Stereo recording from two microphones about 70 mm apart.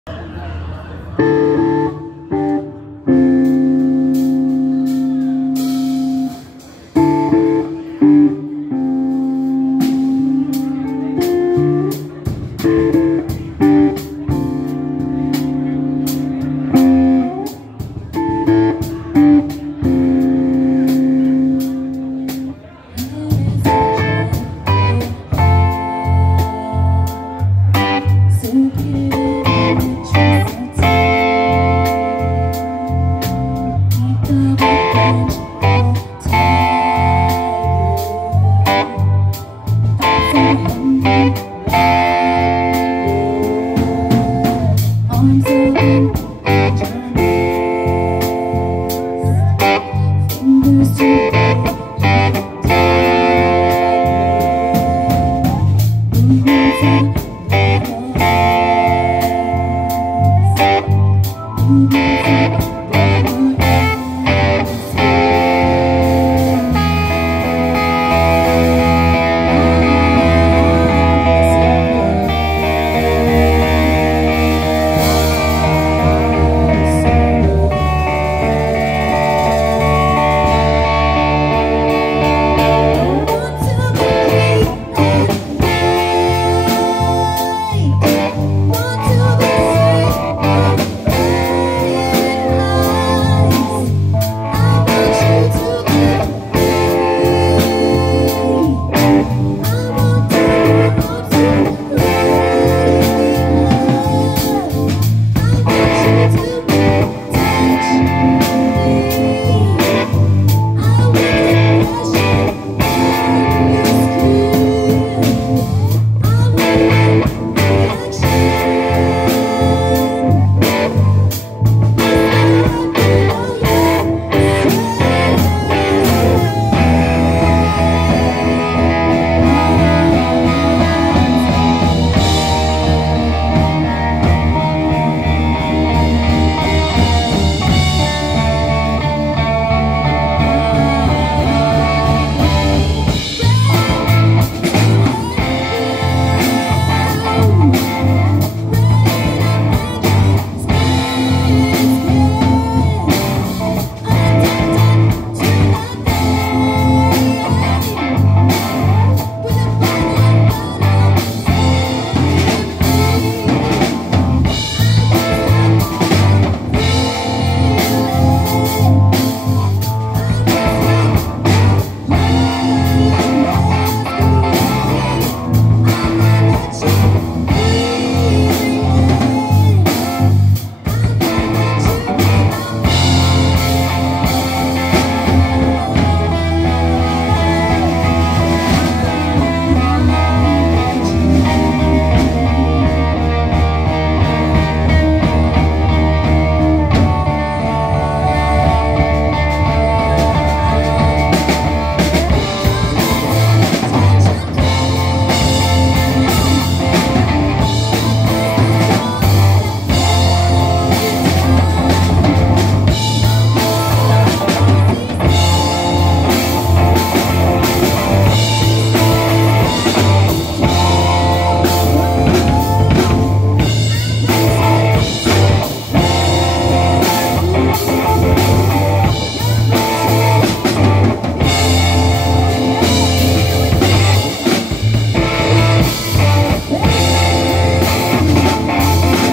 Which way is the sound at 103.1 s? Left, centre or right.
Left.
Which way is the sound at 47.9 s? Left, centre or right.
Centre.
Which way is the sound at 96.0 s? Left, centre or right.
Centre.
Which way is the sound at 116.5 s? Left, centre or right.
Centre.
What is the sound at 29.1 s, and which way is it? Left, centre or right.
Music, right.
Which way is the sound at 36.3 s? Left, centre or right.
Centre.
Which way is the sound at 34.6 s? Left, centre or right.
Right.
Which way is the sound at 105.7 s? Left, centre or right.
Centre.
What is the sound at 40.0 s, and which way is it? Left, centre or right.
Music, right.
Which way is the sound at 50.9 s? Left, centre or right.
Centre.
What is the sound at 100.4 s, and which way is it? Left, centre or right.
Music, centre.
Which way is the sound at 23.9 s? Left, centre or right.
Right.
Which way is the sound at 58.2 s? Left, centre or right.
Centre.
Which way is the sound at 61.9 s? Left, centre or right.
Centre.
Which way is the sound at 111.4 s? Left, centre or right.
Centre.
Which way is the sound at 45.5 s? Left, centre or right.
Centre.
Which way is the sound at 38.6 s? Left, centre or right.
Right.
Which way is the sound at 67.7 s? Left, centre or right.
Centre.